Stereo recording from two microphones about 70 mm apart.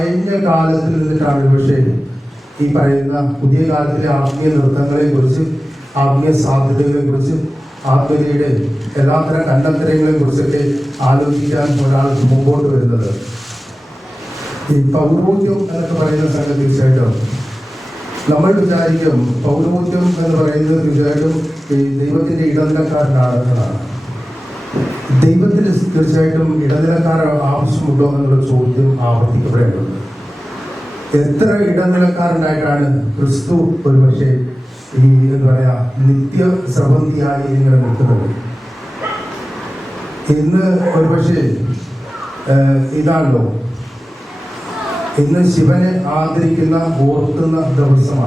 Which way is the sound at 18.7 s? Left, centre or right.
Centre.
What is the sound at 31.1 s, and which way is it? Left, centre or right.
Speech, right.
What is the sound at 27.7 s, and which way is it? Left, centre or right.
A man's voice, centre.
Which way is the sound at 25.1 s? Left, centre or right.
Right.